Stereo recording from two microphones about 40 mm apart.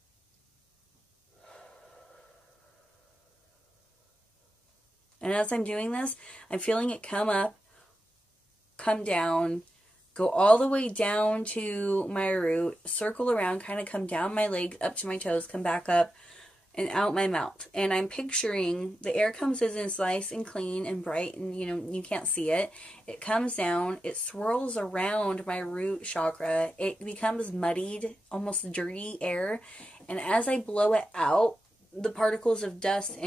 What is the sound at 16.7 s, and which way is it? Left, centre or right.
Speech, centre.